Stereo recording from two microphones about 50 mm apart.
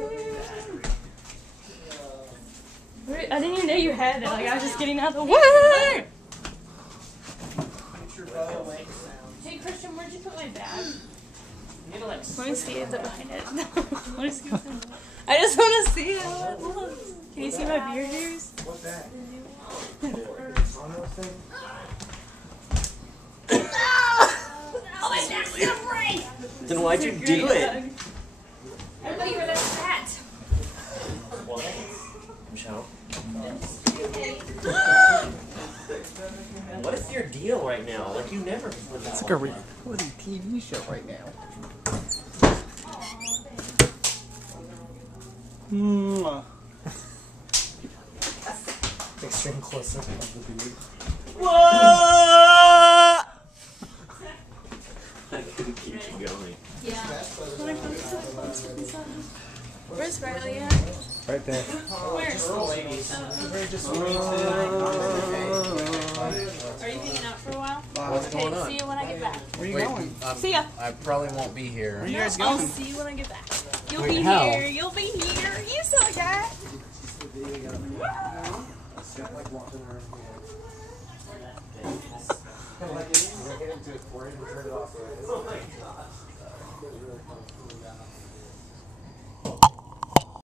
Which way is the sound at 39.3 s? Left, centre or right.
Right.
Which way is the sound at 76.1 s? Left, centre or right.
Left.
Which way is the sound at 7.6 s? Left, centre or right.
Left.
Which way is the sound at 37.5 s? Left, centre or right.
Centre.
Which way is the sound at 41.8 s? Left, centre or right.
Centre.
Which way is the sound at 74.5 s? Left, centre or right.
Left.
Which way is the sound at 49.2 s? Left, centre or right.
Centre.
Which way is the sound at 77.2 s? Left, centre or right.
Centre.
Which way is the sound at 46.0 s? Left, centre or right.
Right.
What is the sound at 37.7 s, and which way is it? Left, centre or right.
Speech, centre.